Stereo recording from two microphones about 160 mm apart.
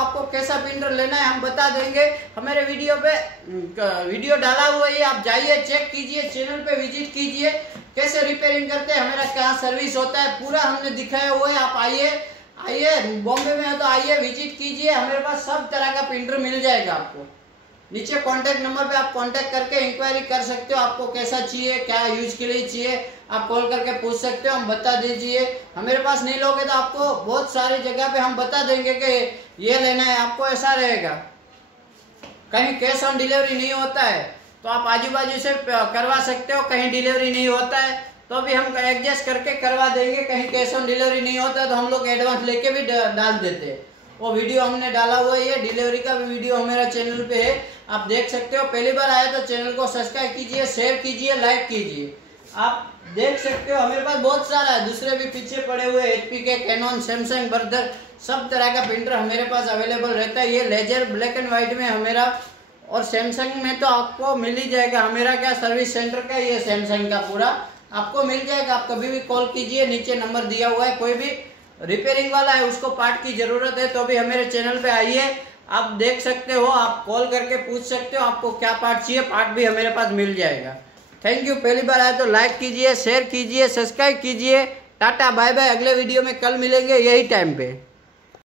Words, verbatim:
आपको कैसा प्रिंटर लेना है हम बता देंगे। हमारे वीडियो पे वीडियो डाला हुआ है, आप जाइए चेक कीजिए, चैनल पे विजिट कीजिए, कैसे रिपेयरिंग करते हैं, हमारा क्या सर्विस होता है पूरा हमने दिखाया हुआ है। आप आइए आइए बॉम्बे में है तो आइए विजिट कीजिए, हमारे पास सब तरह का प्रिंटर मिल जाएगा आपको। नीचे कॉन्टैक्ट नंबर पे आप कॉन्टैक्ट करके इंक्वायरी कर सकते हो, आपको कैसा चाहिए, क्या यूज के लिए चाहिए, आप कॉल करके पूछ सकते हो, हम बता दीजिए। हमारे पास नहीं लोगे तो आपको बहुत सारी जगह पे हम बता देंगे कि ये लेना है आपको, ऐसा रहेगा। कहीं कैश ऑन डिलीवरी नहीं होता है तो आप आजू बाजू से करवा सकते हो, कहीं डिलीवरी नहीं होता है तो भी हम एडजस्ट करके करवा देंगे। कहीं कैश ऑन डिलीवरी नहीं होता है तो हम लोग एडवांस लेके भी डाल देते हैं। वो वीडियो हमने डाला हुआ है, डिलीवरी का भी वीडियो हमारा चैनल पे है, आप देख सकते हो। पहली बार आए तो चैनल को सब्सक्राइब कीजिए, शेयर कीजिए, लाइक कीजिए। आप देख सकते हो हमारे पास बहुत सारा है, दूसरे भी पीछे पड़े हुए एचपी के, कैनन, सैमसंग, बर्दर, सब तरह का प्रिंटर हमारे पास अवेलेबल रहता है। ये लेजर ब्लैक एंड व्हाइट में हमारा, और सैमसंग में तो आपको मिल ही जाएगा। हमारा क्या सर्विस सेंटर का ये सैमसंग का पूरा आपको मिल जाएगा। आप कभी भी कॉल कीजिए, नीचे नंबर दिया हुआ है। कोई भी रिपेयरिंग वाला है उसको पार्ट की जरूरत है तो भी हमारे चैनल पे आइए, आप देख सकते हो, आप कॉल करके पूछ सकते हो आपको क्या पार्ट चाहिए, पार्ट भी हमारे पास मिल जाएगा। Thank you. पहली बार आए तो लाइक कीजिए, शेयर कीजिए, सब्सक्राइब कीजिए। Tata bye bye. अगले वीडियो में कल मिलेंगे यही टाइम पे।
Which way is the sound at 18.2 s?
20° right (ahead or behind).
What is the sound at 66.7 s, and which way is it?
Speech, 20° right (ahead or behind).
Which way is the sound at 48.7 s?
20° right (ahead or behind).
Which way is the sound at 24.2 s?
25° right (ahead or behind).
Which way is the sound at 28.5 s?
20° right (ahead or behind).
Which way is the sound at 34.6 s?
10° right (ahead or behind).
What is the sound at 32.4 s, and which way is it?
Speech, 25° right (ahead or behind).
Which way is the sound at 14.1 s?
20° right (ahead or behind).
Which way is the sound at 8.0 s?
25° right (ahead or behind).